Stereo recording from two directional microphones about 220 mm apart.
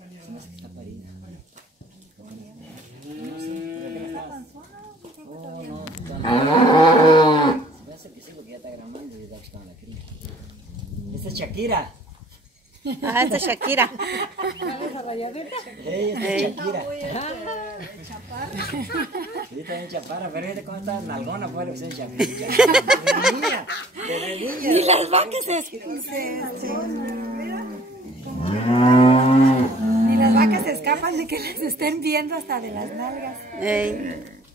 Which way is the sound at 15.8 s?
50° right (ahead or behind).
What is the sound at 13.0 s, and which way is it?
A woman's voice, 10° right (ahead or behind).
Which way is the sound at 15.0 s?
25° left (ahead or behind).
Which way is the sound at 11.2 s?
45° right (ahead or behind).